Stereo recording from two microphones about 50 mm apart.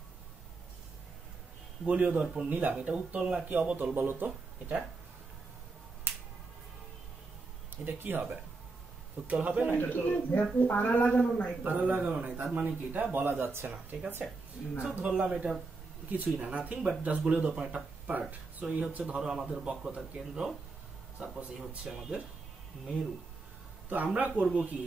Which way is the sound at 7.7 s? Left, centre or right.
Right.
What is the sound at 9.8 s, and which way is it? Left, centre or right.
Speech, left.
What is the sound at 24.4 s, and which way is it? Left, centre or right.
Speech, right.